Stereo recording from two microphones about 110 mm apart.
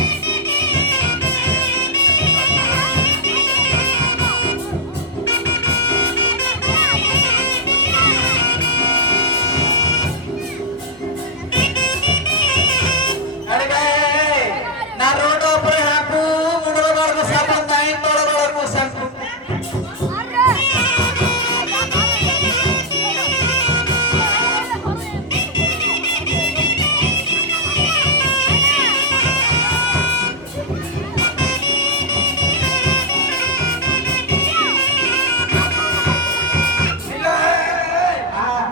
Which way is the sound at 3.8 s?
50° left (ahead or behind).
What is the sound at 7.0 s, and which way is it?
Bagpipes, 20° left (ahead or behind).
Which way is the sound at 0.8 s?
20° left (ahead or behind).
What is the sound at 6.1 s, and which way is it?
Music, 50° left (ahead or behind).